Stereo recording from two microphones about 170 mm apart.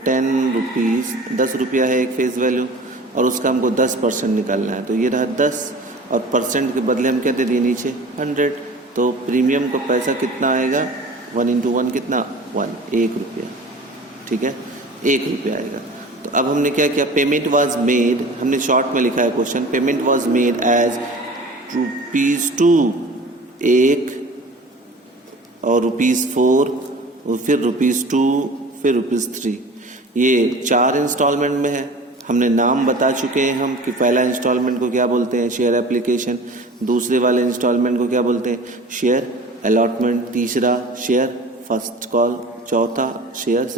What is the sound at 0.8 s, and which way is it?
A man's voice, 50° right (ahead or behind).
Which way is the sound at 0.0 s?
50° right (ahead or behind).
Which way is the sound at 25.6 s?
50° right (ahead or behind).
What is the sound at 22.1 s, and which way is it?
A man's voice, 50° right (ahead or behind).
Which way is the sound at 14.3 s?
50° right (ahead or behind).